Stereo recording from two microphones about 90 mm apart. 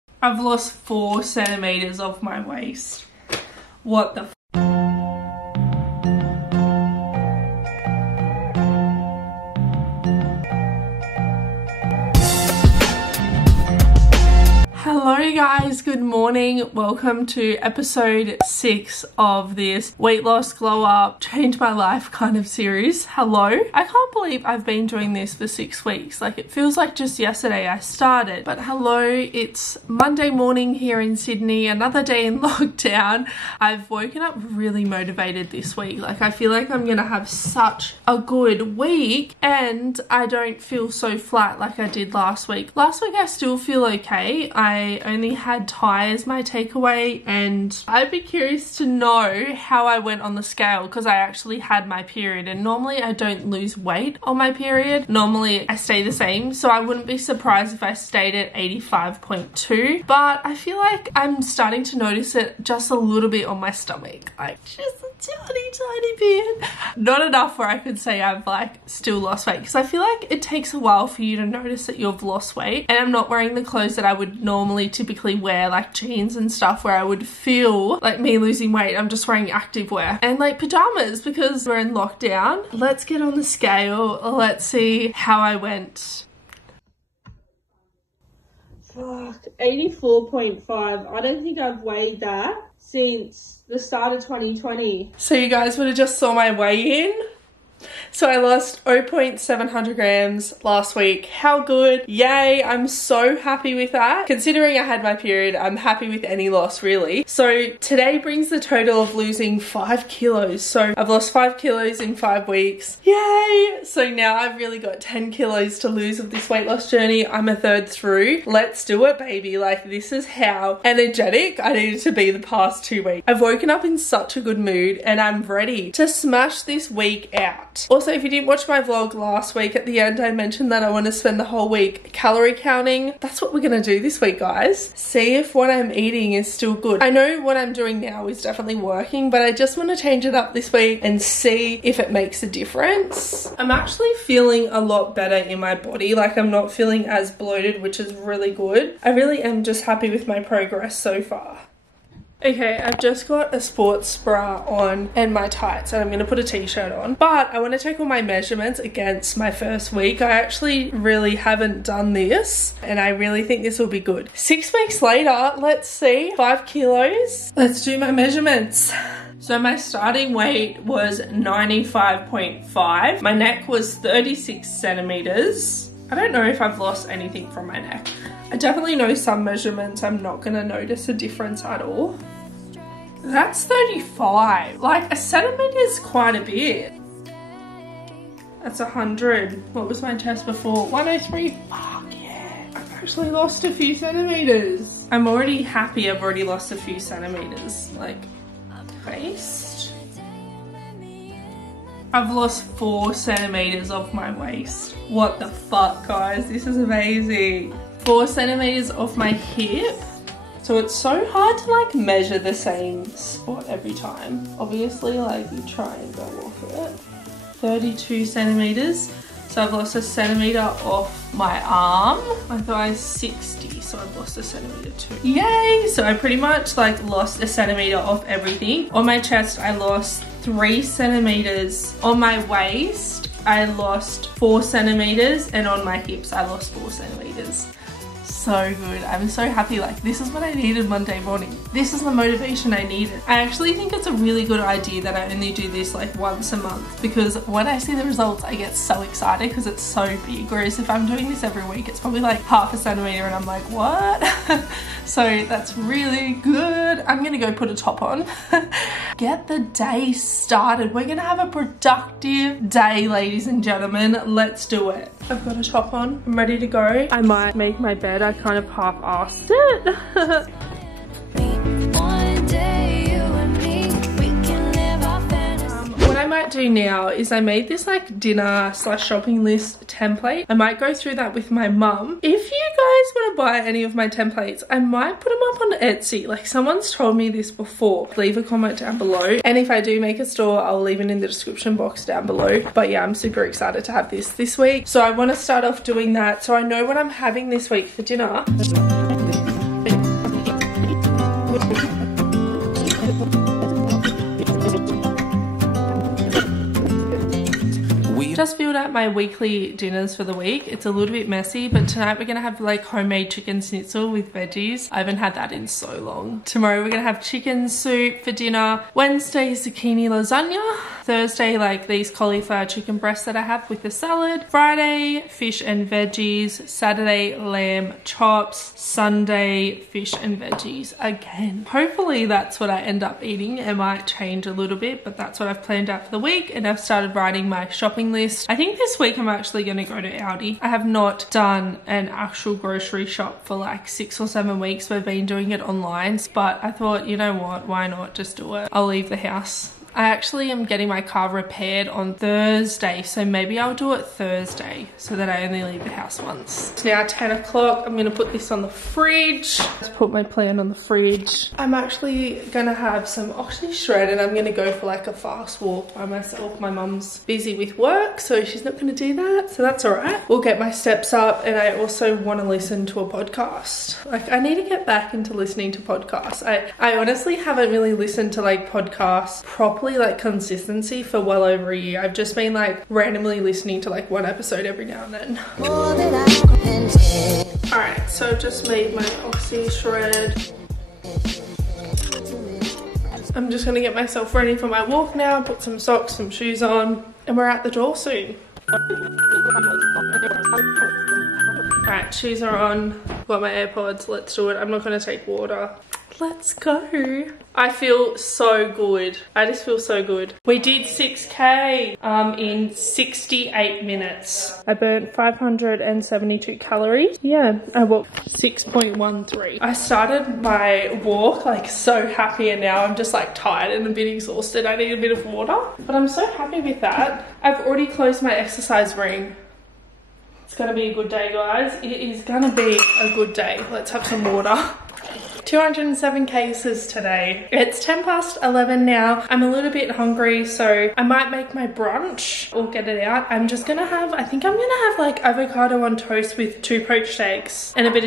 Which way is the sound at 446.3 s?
15° left (ahead or behind).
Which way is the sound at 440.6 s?
5° left (ahead or behind).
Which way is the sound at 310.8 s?
15° right (ahead or behind).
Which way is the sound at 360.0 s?
50° right (ahead or behind).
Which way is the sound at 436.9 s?
20° left (ahead or behind).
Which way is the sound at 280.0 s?
Centre (ahead or behind).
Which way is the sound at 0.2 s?
5° left (ahead or behind).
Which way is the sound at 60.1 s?
5° left (ahead or behind).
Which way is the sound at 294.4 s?
5° right (ahead or behind).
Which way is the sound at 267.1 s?
35° right (ahead or behind).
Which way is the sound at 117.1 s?
Centre (ahead or behind).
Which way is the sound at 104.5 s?
10° right (ahead or behind).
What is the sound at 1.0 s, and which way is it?
A woman's voice, 10° right (ahead or behind).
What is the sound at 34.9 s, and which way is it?
A woman's voice, 15° left (ahead or behind).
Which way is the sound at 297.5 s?
20° left (ahead or behind).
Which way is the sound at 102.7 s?
Centre (ahead or behind).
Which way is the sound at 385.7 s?
5° right (ahead or behind).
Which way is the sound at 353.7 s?
5° right (ahead or behind).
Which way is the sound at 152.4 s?
5° right (ahead or behind).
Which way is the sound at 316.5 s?
5° right (ahead or behind).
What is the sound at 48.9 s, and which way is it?
Speech, 10° left (ahead or behind).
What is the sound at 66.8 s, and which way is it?
Speech, 10° left (ahead or behind).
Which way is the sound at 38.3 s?
15° right (ahead or behind).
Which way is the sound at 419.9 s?
5° right (ahead or behind).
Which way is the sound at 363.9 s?
15° right (ahead or behind).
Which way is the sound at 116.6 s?
15° left (ahead or behind).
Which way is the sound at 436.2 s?
5° right (ahead or behind).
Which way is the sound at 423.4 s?
5° left (ahead or behind).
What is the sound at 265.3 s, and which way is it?
A woman's voice, 20° right (ahead or behind).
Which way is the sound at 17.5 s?
5° right (ahead or behind).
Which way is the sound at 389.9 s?
15° left (ahead or behind).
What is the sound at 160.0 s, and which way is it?
A woman's voice, 5° left (ahead or behind).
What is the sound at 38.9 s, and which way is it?
A woman's voice, 10° left (ahead or behind).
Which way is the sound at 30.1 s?
15° left (ahead or behind).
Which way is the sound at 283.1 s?
Centre (ahead or behind).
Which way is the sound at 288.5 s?
20° right (ahead or behind).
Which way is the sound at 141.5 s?
10° left (ahead or behind).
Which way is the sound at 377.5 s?
15° right (ahead or behind).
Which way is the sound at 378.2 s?
Centre (ahead or behind).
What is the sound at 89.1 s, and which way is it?
A woman's voice, 25° left (ahead or behind).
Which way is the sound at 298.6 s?
Centre (ahead or behind).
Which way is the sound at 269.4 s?
20° right (ahead or behind).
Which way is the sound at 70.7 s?
15° left (ahead or behind).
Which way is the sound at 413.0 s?
15° right (ahead or behind).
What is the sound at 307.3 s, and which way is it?
Music, centre (ahead or behind).